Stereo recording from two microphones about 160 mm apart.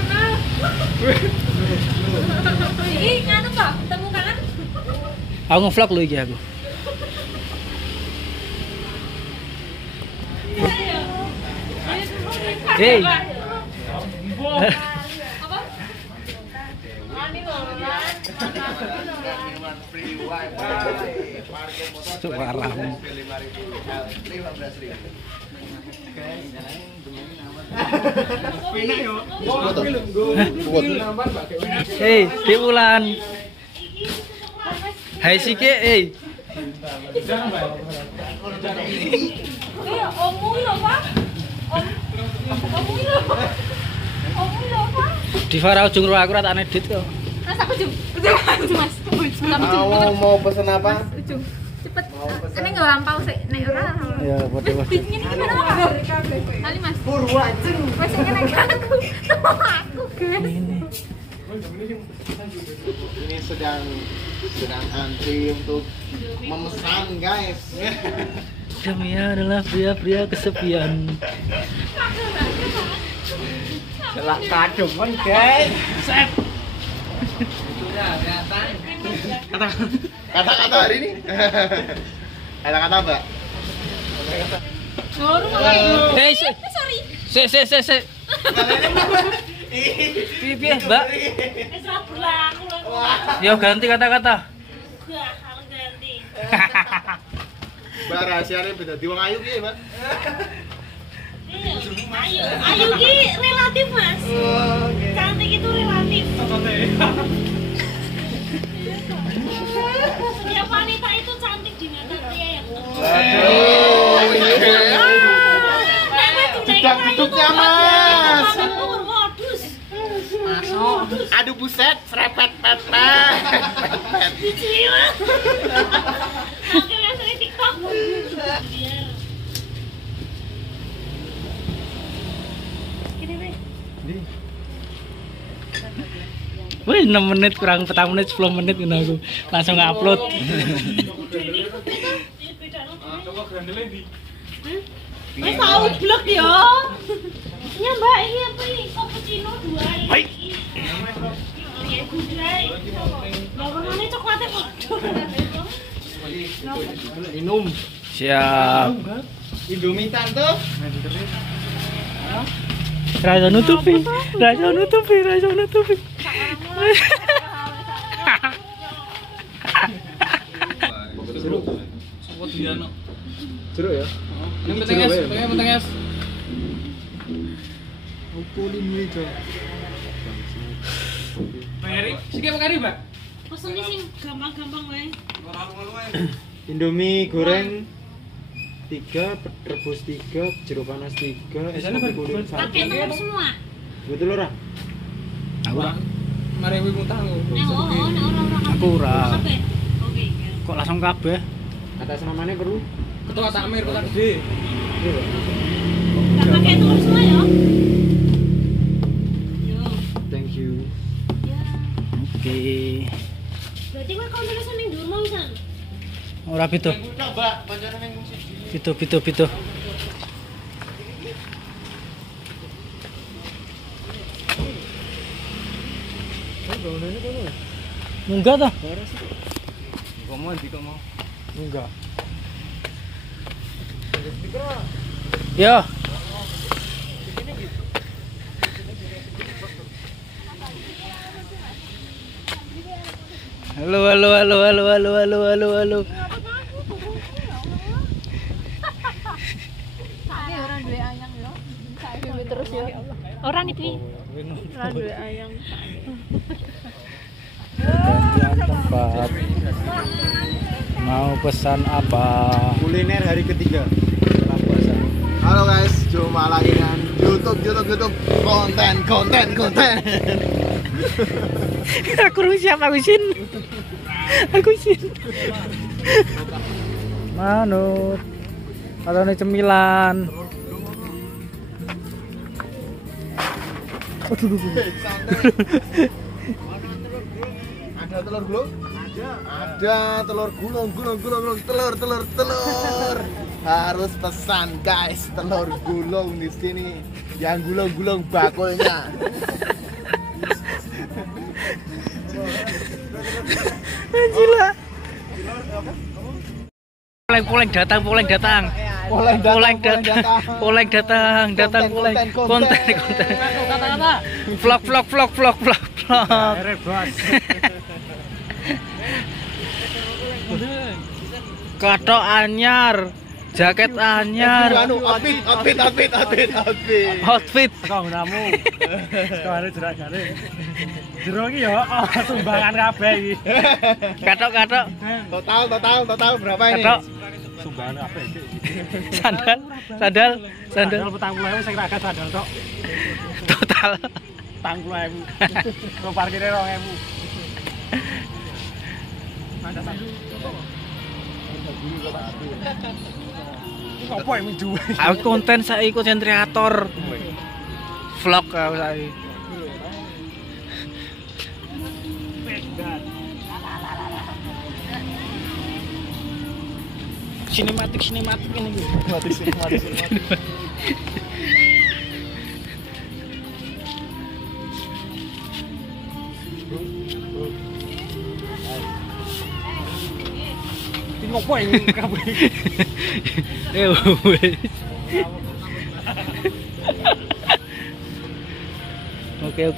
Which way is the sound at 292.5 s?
30° left (ahead or behind).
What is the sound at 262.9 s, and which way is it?
Speech, 10° right (ahead or behind).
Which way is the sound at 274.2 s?
20° right (ahead or behind).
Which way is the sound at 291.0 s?
15° left (ahead or behind).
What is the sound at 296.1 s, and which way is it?
Speech, 20° left (ahead or behind).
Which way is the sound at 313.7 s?
10° left (ahead or behind).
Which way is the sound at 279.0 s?
20° left (ahead or behind).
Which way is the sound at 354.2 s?
5° right (ahead or behind).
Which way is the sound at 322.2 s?
5° right (ahead or behind).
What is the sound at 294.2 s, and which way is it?
Speech, 35° left (ahead or behind).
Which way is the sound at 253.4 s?
15° left (ahead or behind).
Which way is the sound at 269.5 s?
15° right (ahead or behind).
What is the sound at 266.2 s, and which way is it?
Speech, 10° right (ahead or behind).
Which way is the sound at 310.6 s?
10° right (ahead or behind).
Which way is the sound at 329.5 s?
15° right (ahead or behind).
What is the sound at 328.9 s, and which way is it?
Speech, 45° left (ahead or behind).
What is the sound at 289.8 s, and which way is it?
Speech, 30° left (ahead or behind).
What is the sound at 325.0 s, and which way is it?
A man's voice, 35° left (ahead or behind).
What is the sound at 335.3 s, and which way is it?
A man's voice, 40° left (ahead or behind).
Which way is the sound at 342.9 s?
5° right (ahead or behind).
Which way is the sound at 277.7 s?
25° left (ahead or behind).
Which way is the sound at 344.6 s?
10° right (ahead or behind).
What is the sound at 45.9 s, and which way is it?
Speech, 25° right (ahead or behind).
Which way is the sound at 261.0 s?
10° left (ahead or behind).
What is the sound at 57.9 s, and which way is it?
A woman's voice, 15° left (ahead or behind).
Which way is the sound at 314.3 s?
10° right (ahead or behind).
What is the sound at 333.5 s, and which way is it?
A man's voice, 40° left (ahead or behind).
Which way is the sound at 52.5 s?
15° left (ahead or behind).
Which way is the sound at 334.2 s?
5° right (ahead or behind).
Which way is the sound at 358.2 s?
5° right (ahead or behind).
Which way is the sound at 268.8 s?
30° right (ahead or behind).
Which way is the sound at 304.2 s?
20° right (ahead or behind).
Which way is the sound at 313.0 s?
35° left (ahead or behind).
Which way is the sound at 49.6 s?
25° left (ahead or behind).